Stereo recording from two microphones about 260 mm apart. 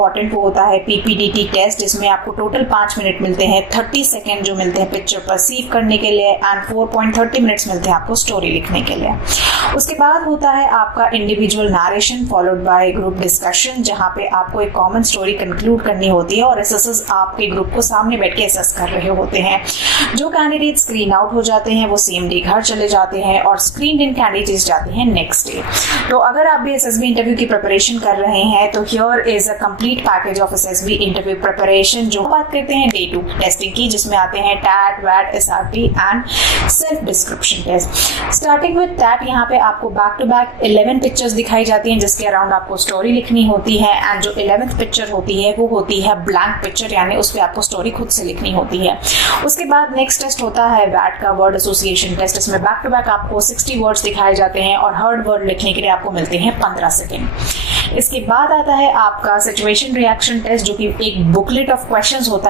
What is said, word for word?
Important वो होता है पीपीडीटी टेस्ट। इसमें आपको टोटल पाँच मिनट मिलते हैं, तीस सेकेंड जो मिलते हैं पिक्चर परसीव करने के लिए and four point thirty minutes मिलते हैं आपको स्टोरी लिखने के लिए। उसके बाद होता है आपका individual narration followed by group discussion, जहां पे आपको एक कॉमन स्टोरी कंक्लूड करनी होती है और एसएसएस आपके ग्रुप को सामने बैठ के एसेस कर रहे होते हैं। जो कैंडिडेट स्क्रीन आउट हो जाते हैं वो सेम डे घर चले जाते हैं और स्क्रीन इन कैंडिडेट्स जाते हैं नेक्स्ट डे। तो अगर आप भी एसएसबी इंटरव्यू की प्रिपरेशन कर रहे हैं तो here is a complete package of SSB interview preparation. जो बात करते हैं डे टू टेस्टिंग की, जिसमें आते हैं TET, VAT, SRT and self description test. Starting with TET, यहाँ पे आपको back to back eleven pictures दिखाई जाती हैं जिसके अराउंड आपको स्टोरी लिखनी होती है एंड जो इलेवेंथ पिक्चर होती है वो होती है ब्लैंक पिक्चर, यानी उस पर आपको स्टोरी खुद से लिखनी होती है। उसके बाद नेक्स्ट टेस्ट होता है वैट का वर्ड एसोसिएशन टेस्ट। इसमें बैक टू बैक आपको सिक्सटी वर्ड्स दिखाए जाते हैं और हर वर्ड लिखने के लिए आपको मिलते हैं पंद्रह सेकेंड। इसके बाद आता है आपका सिचुएशन रिएक्शन टेस्ट, जो कि एक बुकलेट ऑफ क्वेश्चंस होता है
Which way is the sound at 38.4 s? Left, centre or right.
Right.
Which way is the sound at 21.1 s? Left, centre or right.
Right.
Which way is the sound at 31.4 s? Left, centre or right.
Right.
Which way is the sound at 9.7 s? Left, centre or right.
Right.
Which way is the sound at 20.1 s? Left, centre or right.
Right.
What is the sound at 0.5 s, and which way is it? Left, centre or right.
A woman's voice, right.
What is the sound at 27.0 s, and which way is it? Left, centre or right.
A woman's voice, right.